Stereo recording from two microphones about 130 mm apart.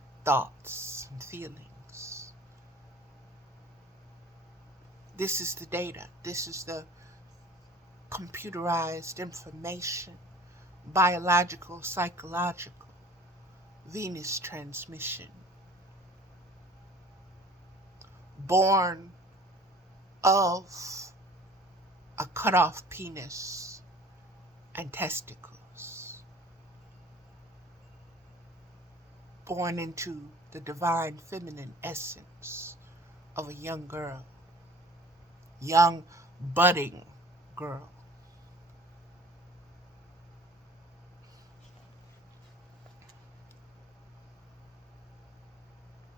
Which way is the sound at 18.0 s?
20° right (ahead or behind).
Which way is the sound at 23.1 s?
25° right (ahead or behind).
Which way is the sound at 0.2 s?
15° right (ahead or behind).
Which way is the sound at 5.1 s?
20° right (ahead or behind).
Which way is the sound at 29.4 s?
20° right (ahead or behind).